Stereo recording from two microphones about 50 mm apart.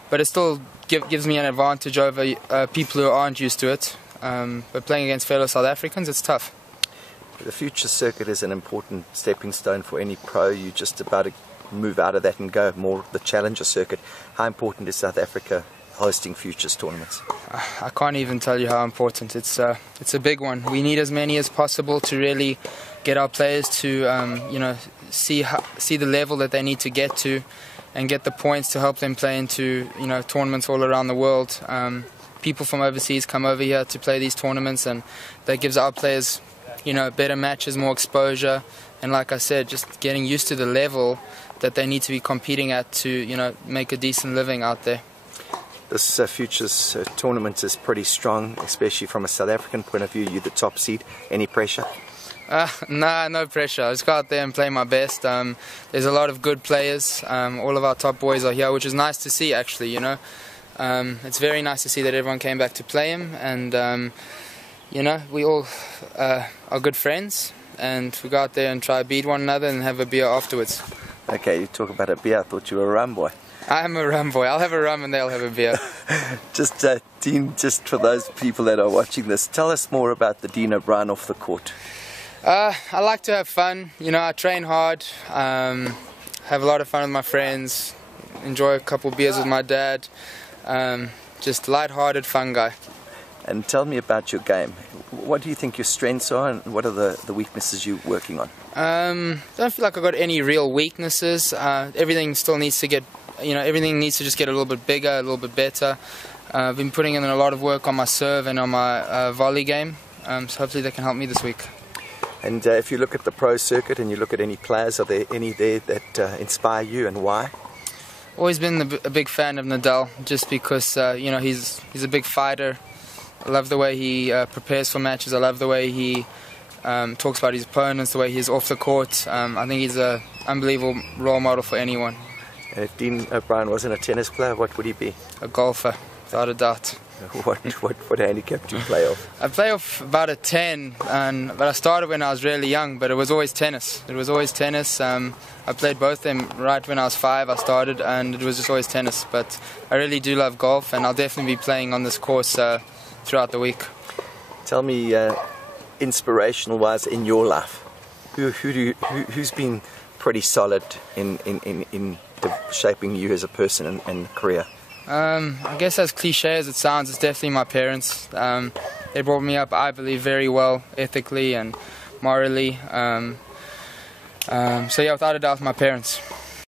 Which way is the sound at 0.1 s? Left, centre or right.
Centre.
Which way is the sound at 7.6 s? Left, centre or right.
Centre.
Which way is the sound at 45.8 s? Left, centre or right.
Centre.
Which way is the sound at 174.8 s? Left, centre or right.
Centre.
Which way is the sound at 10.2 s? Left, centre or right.
Centre.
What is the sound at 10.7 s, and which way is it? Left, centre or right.
Speech, centre.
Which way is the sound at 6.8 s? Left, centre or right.
Centre.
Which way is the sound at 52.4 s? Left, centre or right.
Centre.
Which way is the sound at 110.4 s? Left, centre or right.
Centre.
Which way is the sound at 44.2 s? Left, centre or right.
Centre.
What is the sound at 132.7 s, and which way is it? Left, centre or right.
Speech, centre.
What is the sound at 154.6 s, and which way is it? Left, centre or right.
Speech, centre.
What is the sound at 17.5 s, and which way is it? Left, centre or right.
Speech, centre.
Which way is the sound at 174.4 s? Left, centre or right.
Left.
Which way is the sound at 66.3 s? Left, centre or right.
Centre.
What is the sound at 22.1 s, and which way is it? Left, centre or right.
Speech, centre.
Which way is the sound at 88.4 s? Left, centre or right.
Centre.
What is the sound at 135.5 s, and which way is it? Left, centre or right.
Speech, centre.